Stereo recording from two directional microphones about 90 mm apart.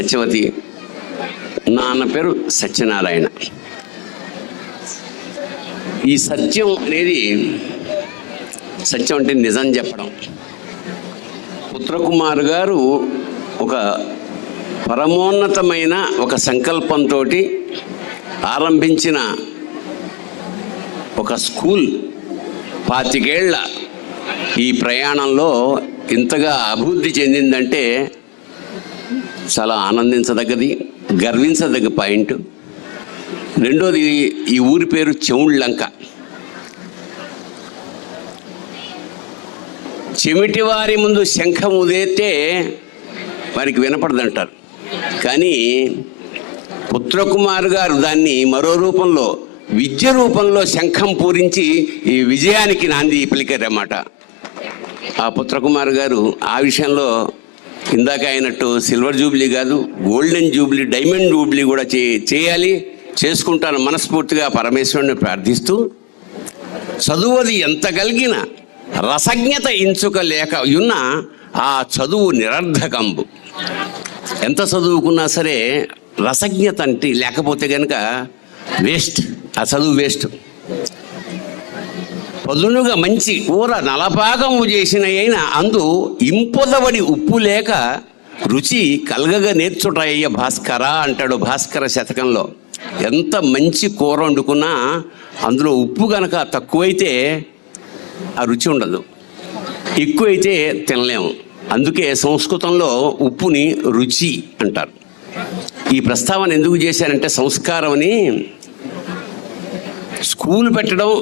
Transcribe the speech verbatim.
సత్యవతి. నాన్న పేరు సత్యనారాయణ. ఈ సత్యం అనేది, సత్యం అంటే నిజం చెప్పడం. పుత్రకుమార్ గారు ఒక పరమోన్నతమైన ఒక సంకల్పంతో ఆరంభించిన ఒక స్కూల్ పాతికేళ్ల ఈ ప్రయాణంలో ఇంతగా అభివృద్ధి చెందిందంటే చాలా ఆనందించదగ్గది, గర్వించదగ్గ పాయింట్. రెండోది, ఈ ఊరి పేరు చెవుళ్ళంక. చెమిటివారి ముందు శంఖం ఉదేస్తే వారికి వినపడదంటారు, కానీ పుత్రకుమార్ గారు దాన్ని మరో రూపంలో, విద్య రూపంలో శంఖం పూరించి ఈ విజయానికి నాంది పలికారన్నమాట. ఆ పుత్రకుమార్ గారు ఆ విషయంలో ఇందాక అయినట్టు సిల్వర్ జూబ్లీ కాదు, గోల్డెన్ జూబ్లీ, డైమండ్ జూబ్లీ కూడా చే చేయాలి చేసుకుంటాను మనస్ఫూర్తిగా పరమేశ్వరుని ప్రార్థిస్తూ, చదువుది ఎంత కలిగిన రసజ్ఞత ఇంచుక లేక ఉన్న ఆ చదువు నిరర్ధకంబు. ఎంత చదువుకున్నా సరే రసజ్ఞత అంటే లేకపోతే కనుక వేస్ట్, ఆ చదువు వేస్ట్. పదునుగా మంచి కూర నలపాకము చేసిన అయిన అందు ఇంపొదవడి ఉప్పు లేక రుచి కలగగా నేర్చుటయ్య భాస్కర అంటాడు భాస్కర శతకంలో. ఎంత మంచి కూర వండుకున్నా అందులో ఉప్పు కనుక తక్కువైతే ఆ రుచి ఉండదు, ఎక్కువైతే తినలేము. అందుకే సంస్కృతంలో ఉప్పుని రుచి అంటారు. ఈ ప్రస్తావన ఎందుకు చేశారంటే సంస్కారం అని. స్కూల్ పెట్టడం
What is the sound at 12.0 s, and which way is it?
A man's voice, 20° left (ahead or behind).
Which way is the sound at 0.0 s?
15° left (ahead or behind).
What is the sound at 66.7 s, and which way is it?
A man's voice, 20° left (ahead or behind).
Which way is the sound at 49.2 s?
15° left (ahead or behind).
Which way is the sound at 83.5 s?
20° left (ahead or behind).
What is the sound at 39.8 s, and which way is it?
A man's voice, 20° left (ahead or behind).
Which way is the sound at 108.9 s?
20° left (ahead or behind).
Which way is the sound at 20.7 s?
20° left (ahead or behind).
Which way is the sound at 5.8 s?
20° left (ahead or behind).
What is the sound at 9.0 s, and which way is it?
A man's voice, 20° left (ahead or behind).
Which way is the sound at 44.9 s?
20° left (ahead or behind).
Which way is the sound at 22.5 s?
20° left (ahead or behind).